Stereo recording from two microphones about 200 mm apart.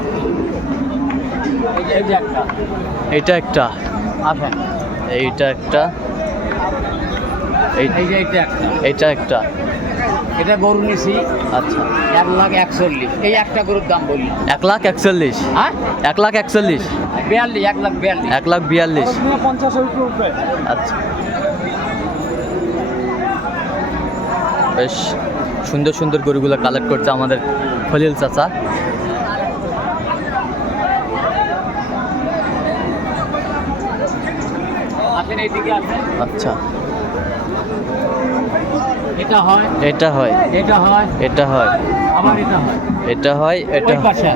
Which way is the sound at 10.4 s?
45° right (ahead or behind).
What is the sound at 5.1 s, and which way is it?
Speech, 5° right (ahead or behind).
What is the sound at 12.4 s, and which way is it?
A man's voice, 45° right (ahead or behind).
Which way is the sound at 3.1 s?
5° right (ahead or behind).